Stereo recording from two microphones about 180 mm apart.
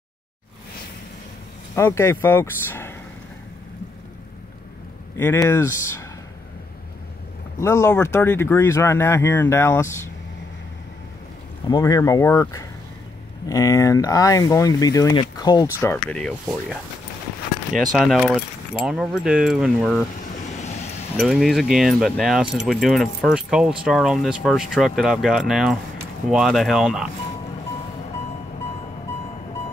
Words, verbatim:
Okay, folks, it is a little over thirty degrees right now here in Dallas. I'm over here at my work, and I am going to be doing a cold start video for you. Yes, I know it's long overdue, and we're doing these again, but now since we're doing a first cold start on this first truck that I've got now, why the hell not?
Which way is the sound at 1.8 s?
15° left (ahead or behind).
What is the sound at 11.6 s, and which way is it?
Speech, 20° left (ahead or behind).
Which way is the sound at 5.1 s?
15° left (ahead or behind).